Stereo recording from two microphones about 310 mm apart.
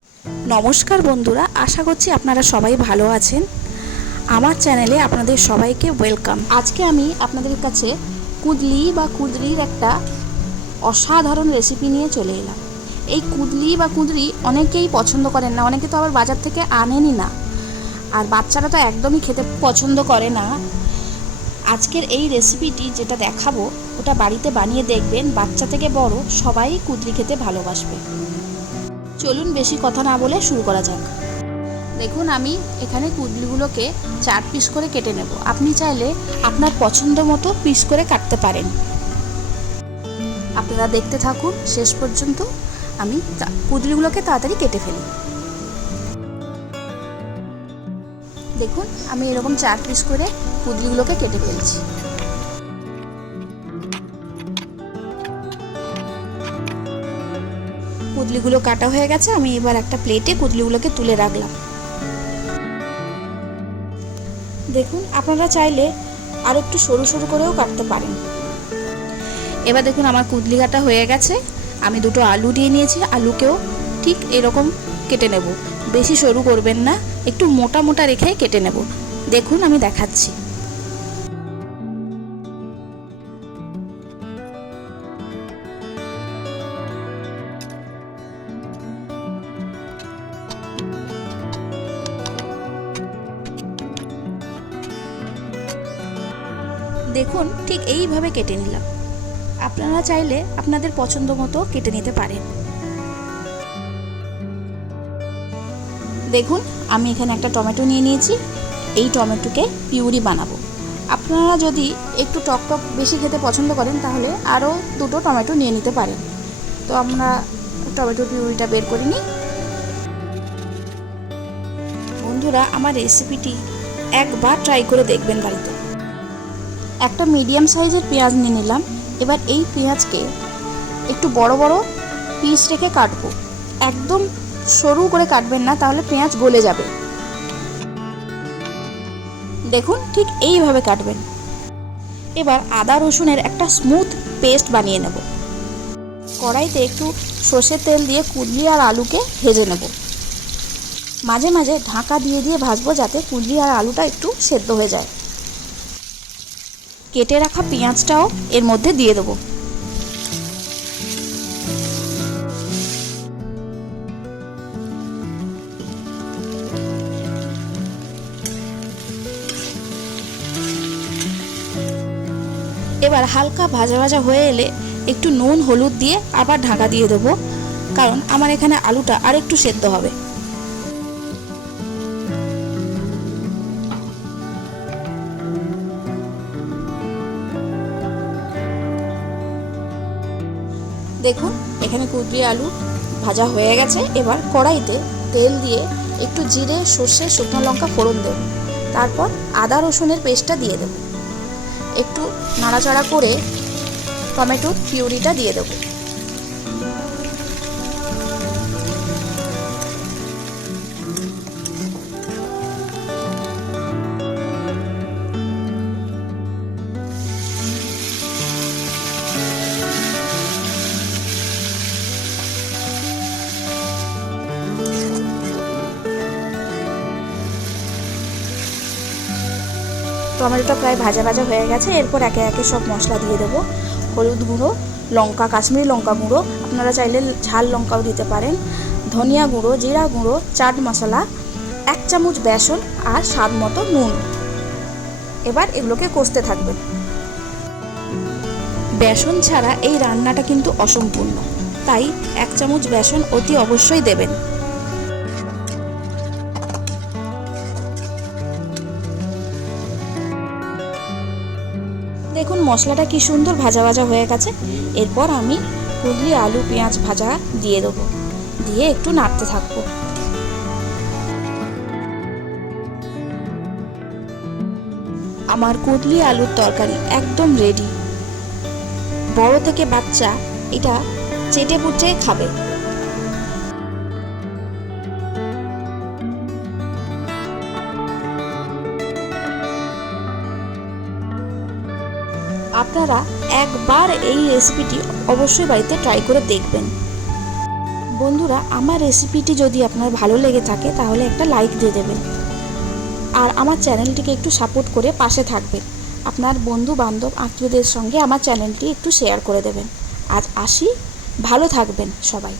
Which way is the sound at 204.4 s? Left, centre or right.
Centre.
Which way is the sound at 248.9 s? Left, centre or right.
Right.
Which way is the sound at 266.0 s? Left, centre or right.
Centre.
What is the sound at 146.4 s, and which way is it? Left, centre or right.
Speech, centre.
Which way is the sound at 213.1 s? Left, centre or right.
Centre.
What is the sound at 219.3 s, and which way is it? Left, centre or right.
Music, centre.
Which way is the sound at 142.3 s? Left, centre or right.
Right.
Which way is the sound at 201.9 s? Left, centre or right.
Centre.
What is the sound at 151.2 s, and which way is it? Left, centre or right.
Speech, centre.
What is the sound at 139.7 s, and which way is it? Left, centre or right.
Speech, centre.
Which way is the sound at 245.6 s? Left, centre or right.
Centre.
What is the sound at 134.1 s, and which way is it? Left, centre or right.
Speech, centre.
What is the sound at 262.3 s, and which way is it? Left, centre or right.
A woman's voice, centre.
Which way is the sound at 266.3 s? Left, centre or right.
Centre.